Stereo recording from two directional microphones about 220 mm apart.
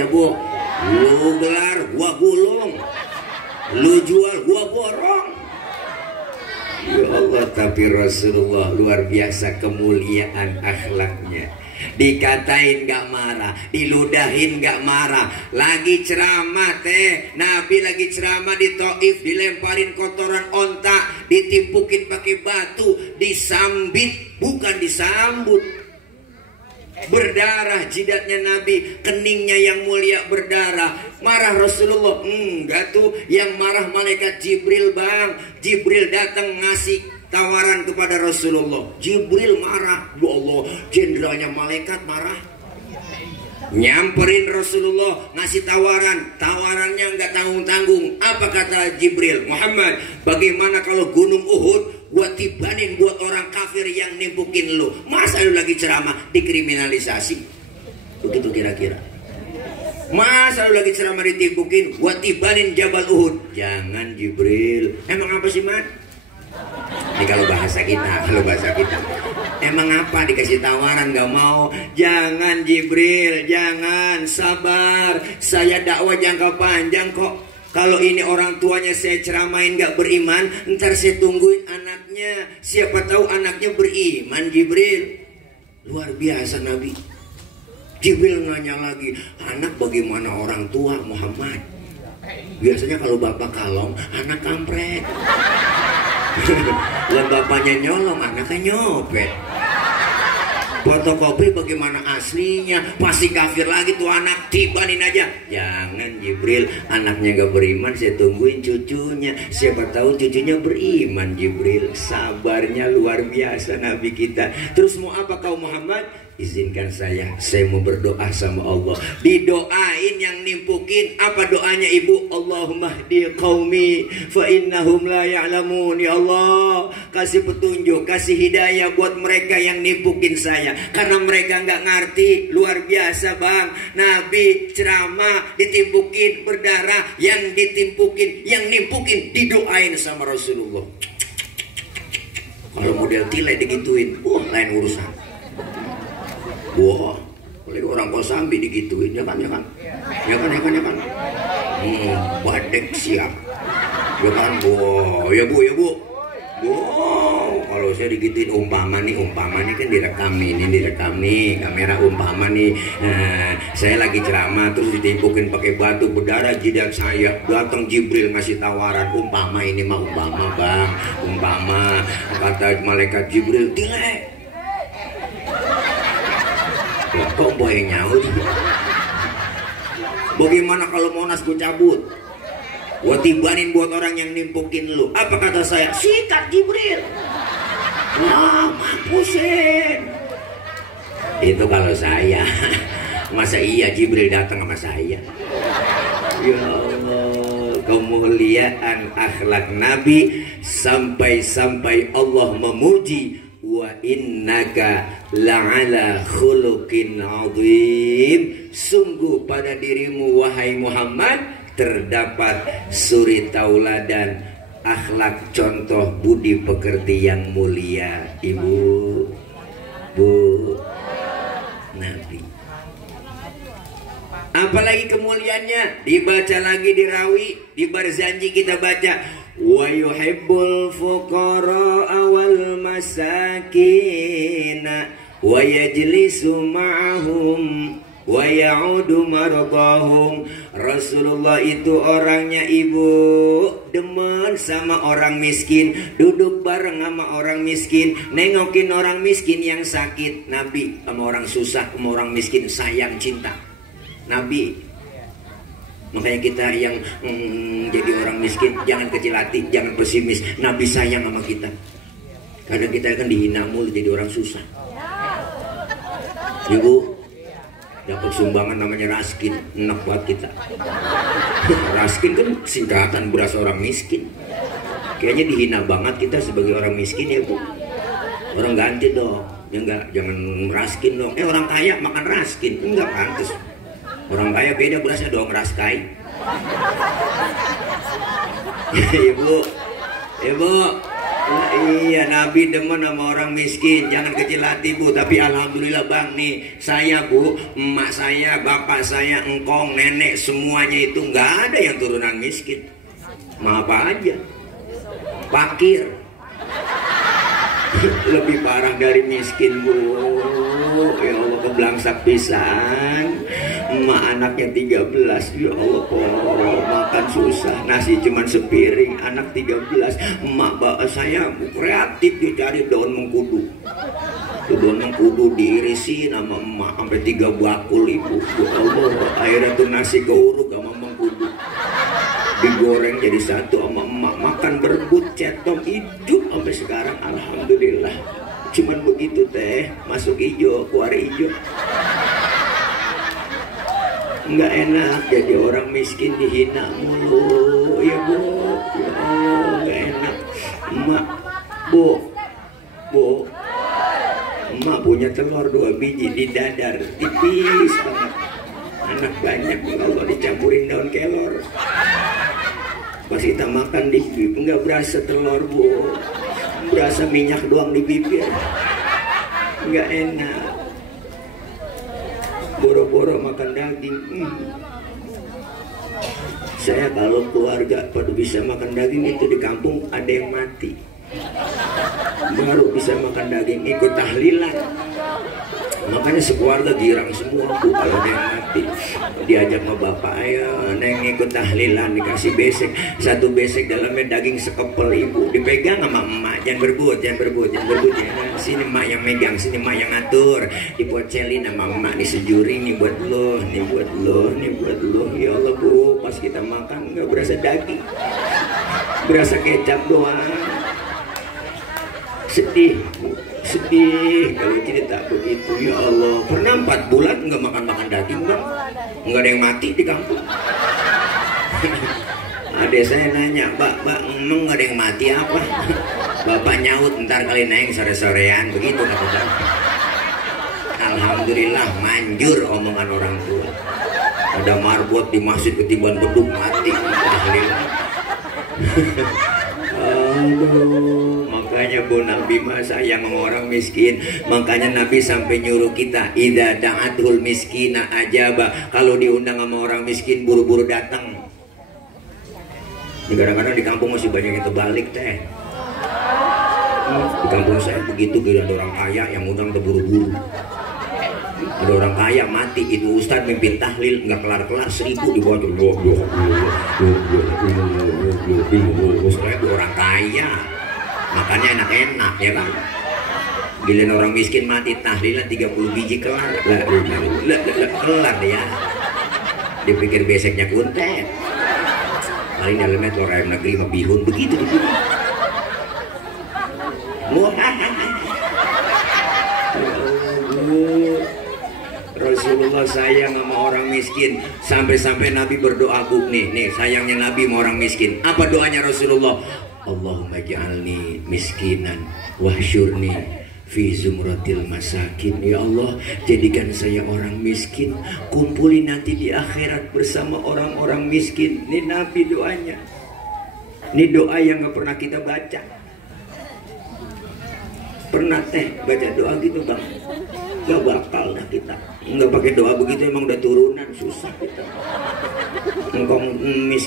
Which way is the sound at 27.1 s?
35° right (ahead or behind).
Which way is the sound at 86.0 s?
35° right (ahead or behind).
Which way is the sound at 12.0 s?
35° right (ahead or behind).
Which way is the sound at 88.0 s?
35° right (ahead or behind).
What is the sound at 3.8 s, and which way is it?
A man's voice, 35° right (ahead or behind).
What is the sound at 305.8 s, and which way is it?
Speech, 35° right (ahead or behind).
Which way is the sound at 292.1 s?
35° right (ahead or behind).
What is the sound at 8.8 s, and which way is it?
A man's voice, 35° right (ahead or behind).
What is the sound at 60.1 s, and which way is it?
A man's voice, 35° right (ahead or behind).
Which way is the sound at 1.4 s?
35° right (ahead or behind).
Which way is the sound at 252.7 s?
35° right (ahead or behind).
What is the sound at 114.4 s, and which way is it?
A man's voice, 35° right (ahead or behind).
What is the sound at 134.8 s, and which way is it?
A man's voice, 55° right (ahead or behind).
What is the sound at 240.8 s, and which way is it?
Speech, 35° right (ahead or behind).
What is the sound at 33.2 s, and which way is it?
A man's voice, 35° right (ahead or behind).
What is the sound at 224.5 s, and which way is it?
A man's voice, 35° right (ahead or behind).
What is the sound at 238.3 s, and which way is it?
A man's voice, 35° right (ahead or behind).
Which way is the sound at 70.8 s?
35° right (ahead or behind).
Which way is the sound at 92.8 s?
35° right (ahead or behind).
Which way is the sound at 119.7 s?
35° right (ahead or behind).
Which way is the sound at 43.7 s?
35° right (ahead or behind).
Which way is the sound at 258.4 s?
35° right (ahead or behind).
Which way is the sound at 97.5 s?
35° right (ahead or behind).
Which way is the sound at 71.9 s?
35° right (ahead or behind).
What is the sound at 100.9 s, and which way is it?
A man's voice, 35° right (ahead or behind).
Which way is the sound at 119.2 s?
35° right (ahead or behind).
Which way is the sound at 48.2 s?
35° right (ahead or behind).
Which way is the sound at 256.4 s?
35° right (ahead or behind).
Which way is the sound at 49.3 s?
35° right (ahead or behind).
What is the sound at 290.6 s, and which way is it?
Speech, 35° right (ahead or behind).